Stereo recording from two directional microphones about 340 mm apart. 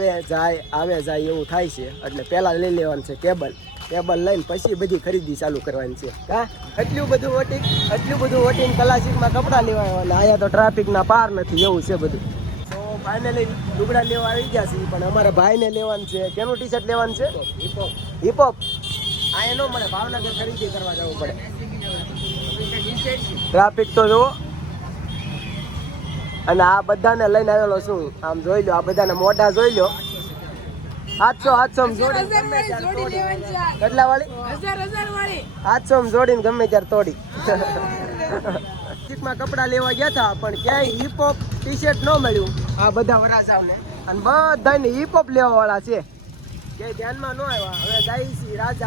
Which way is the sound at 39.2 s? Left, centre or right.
Centre.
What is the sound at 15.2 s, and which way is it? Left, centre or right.
Speech, left.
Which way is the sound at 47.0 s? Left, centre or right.
Centre.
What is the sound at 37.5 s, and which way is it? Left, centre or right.
Speech, centre.